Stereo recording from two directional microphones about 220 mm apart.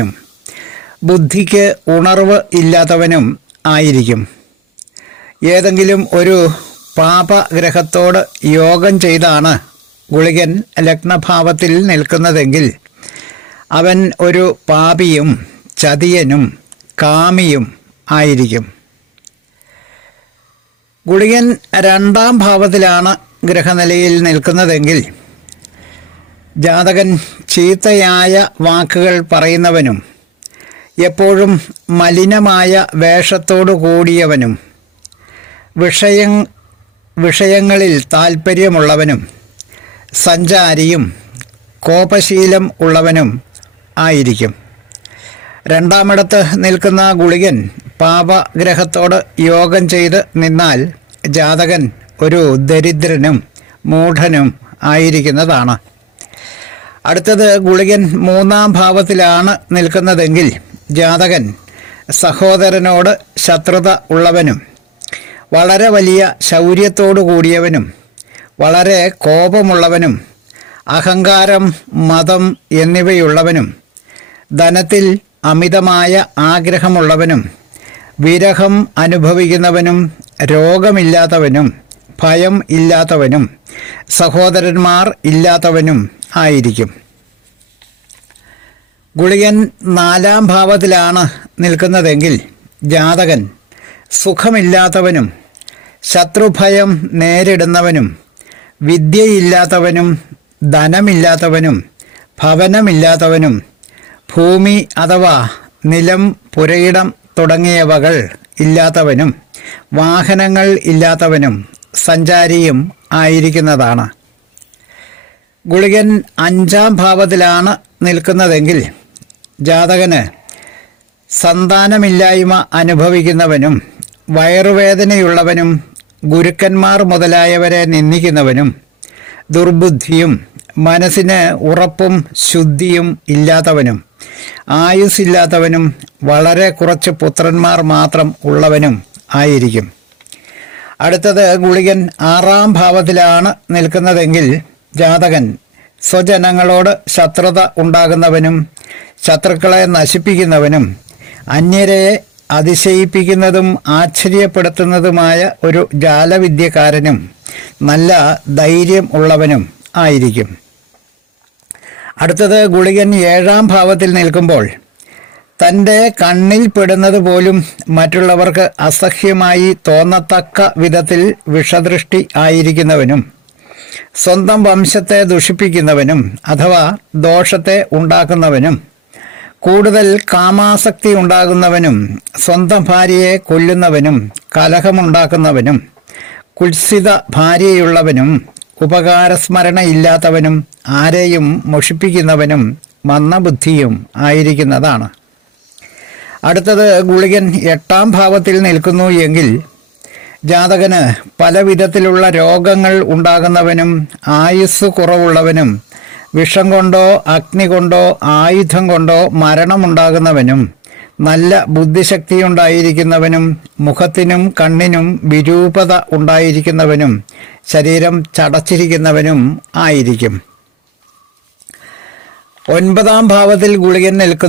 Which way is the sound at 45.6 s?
45° right (ahead or behind).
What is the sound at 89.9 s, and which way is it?
Speech, 50° right (ahead or behind).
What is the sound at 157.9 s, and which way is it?
A man's voice, 50° right (ahead or behind).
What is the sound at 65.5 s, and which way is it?
A man's voice, 50° right (ahead or behind).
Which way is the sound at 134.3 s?
45° right (ahead or behind).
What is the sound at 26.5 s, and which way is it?
Speech, 45° right (ahead or behind).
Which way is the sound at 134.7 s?
45° right (ahead or behind).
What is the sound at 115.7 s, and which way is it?
A man's voice, 45° right (ahead or behind).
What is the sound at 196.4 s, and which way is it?
A man's voice, 50° right (ahead or behind).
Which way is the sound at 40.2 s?
45° right (ahead or behind).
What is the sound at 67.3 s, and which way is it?
A man's voice, 45° right (ahead or behind).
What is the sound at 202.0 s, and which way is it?
Speech, 55° right (ahead or behind).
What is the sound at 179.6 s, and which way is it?
A man's voice, 50° right (ahead or behind).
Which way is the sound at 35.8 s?
45° right (ahead or behind).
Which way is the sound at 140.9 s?
50° right (ahead or behind).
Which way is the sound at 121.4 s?
45° right (ahead or behind).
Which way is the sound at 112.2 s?
45° right (ahead or behind).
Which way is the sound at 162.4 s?
50° right (ahead or behind).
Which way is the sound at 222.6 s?
50° right (ahead or behind).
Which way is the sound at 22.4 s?
50° right (ahead or behind).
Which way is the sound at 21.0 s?
45° right (ahead or behind).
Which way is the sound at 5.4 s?
45° right (ahead or behind).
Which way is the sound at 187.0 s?
50° right (ahead or behind).